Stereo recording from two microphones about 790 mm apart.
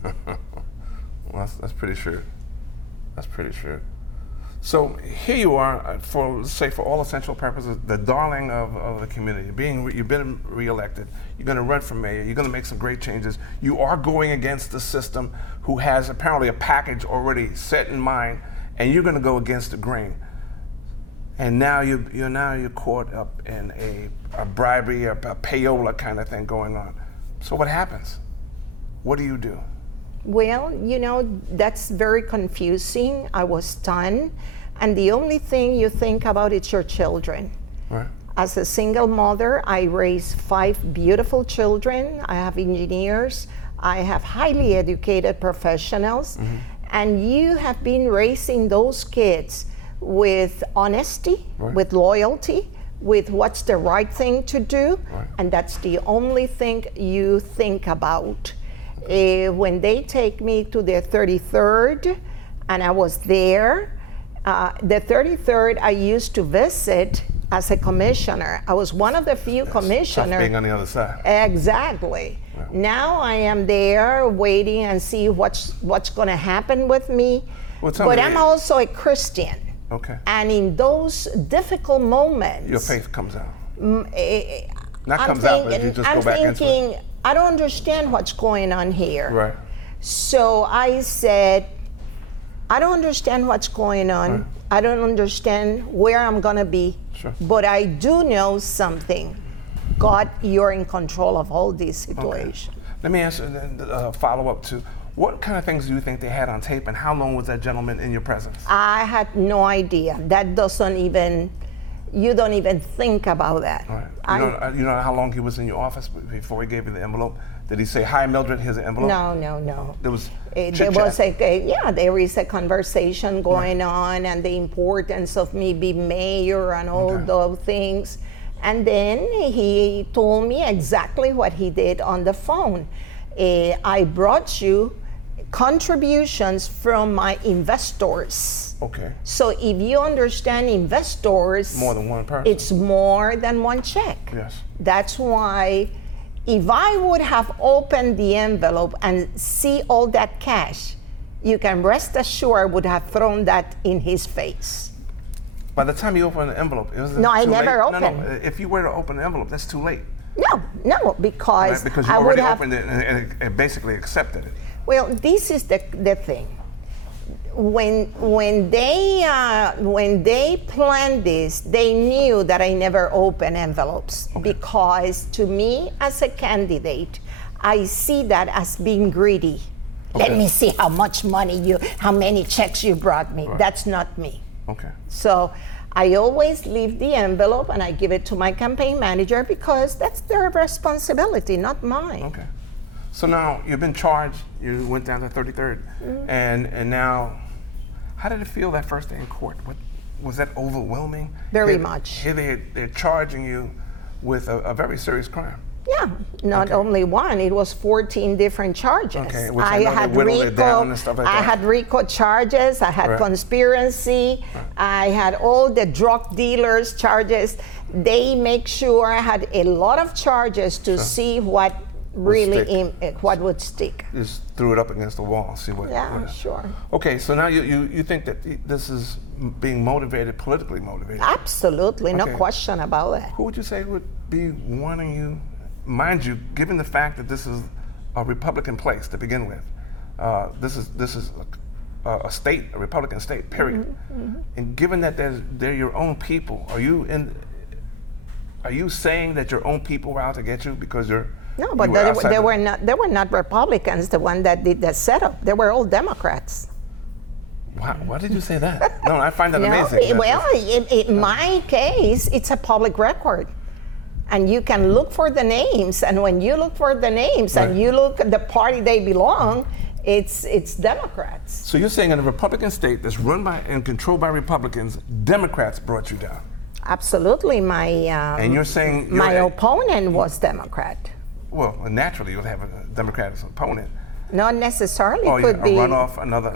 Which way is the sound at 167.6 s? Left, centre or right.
Right.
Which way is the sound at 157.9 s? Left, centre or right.
Left.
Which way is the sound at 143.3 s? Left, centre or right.
Right.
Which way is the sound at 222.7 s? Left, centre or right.
Right.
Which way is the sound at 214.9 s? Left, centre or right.
Right.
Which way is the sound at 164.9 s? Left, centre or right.
Right.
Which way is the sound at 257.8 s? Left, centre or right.
Left.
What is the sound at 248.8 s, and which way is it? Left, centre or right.
A man's voice, left.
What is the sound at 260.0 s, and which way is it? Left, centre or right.
Speech, right.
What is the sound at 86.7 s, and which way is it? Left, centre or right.
Speech, right.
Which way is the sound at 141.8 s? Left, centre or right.
Left.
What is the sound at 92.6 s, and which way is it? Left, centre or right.
Speech, right.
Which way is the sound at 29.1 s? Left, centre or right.
Left.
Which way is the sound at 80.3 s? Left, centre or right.
Right.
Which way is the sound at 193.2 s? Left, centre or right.
Left.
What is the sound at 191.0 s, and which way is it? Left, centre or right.
Speech, right.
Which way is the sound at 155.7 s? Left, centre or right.
Left.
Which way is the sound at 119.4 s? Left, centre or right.
Right.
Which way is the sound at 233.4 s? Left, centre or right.
Left.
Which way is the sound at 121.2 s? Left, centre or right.
Right.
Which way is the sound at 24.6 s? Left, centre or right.
Left.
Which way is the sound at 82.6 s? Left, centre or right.
Left.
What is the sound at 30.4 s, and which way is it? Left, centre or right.
A woman's voice, right.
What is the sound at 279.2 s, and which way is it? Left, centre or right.
A woman's voice, right.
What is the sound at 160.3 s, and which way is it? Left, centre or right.
A woman's voice, right.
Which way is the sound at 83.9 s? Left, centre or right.
Right.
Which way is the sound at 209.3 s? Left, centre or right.
Left.